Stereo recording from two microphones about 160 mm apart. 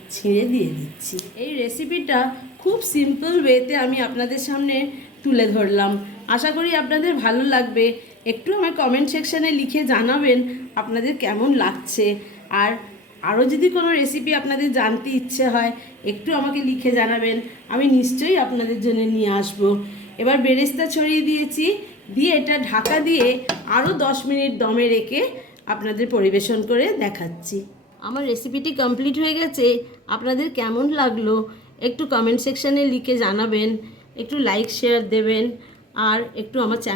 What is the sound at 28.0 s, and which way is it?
A woman's voice, 30° left (ahead or behind).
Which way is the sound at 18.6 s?
40° left (ahead or behind).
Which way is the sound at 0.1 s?
50° left (ahead or behind).